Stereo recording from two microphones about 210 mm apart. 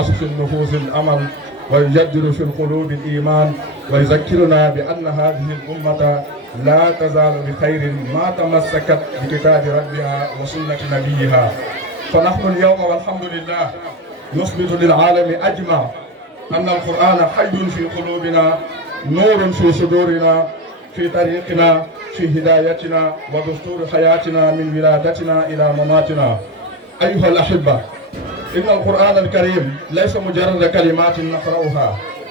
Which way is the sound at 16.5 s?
60° right (ahead or behind).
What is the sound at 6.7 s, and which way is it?
A man's voice, 60° right (ahead or behind).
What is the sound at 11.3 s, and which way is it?
A man's voice, 60° right (ahead or behind).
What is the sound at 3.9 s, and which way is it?
A man's voice, 60° right (ahead or behind).